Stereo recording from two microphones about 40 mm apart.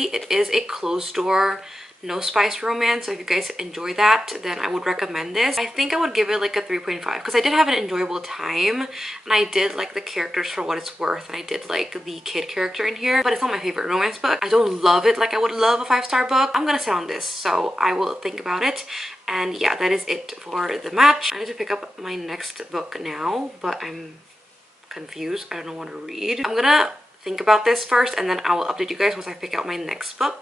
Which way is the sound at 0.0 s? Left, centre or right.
Centre.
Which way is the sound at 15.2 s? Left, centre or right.
Centre.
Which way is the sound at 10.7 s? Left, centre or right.
Centre.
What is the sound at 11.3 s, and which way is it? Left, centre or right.
Speech, centre.